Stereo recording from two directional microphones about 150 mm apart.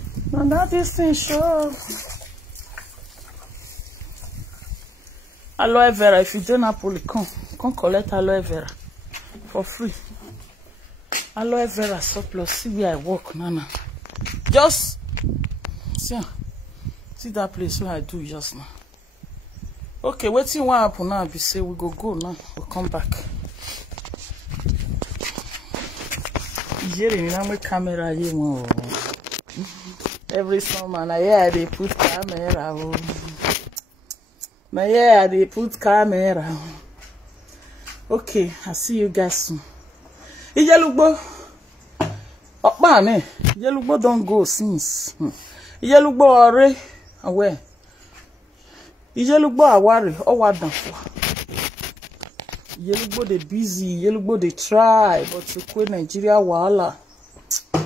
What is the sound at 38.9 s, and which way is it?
A man's voice, centre (ahead or behind).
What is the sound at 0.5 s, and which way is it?
A woman's voice, 15° right (ahead or behind).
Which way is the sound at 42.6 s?
Centre (ahead or behind).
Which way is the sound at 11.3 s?
10° right (ahead or behind).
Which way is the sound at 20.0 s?
5° left (ahead or behind).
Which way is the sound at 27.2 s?
5° right (ahead or behind).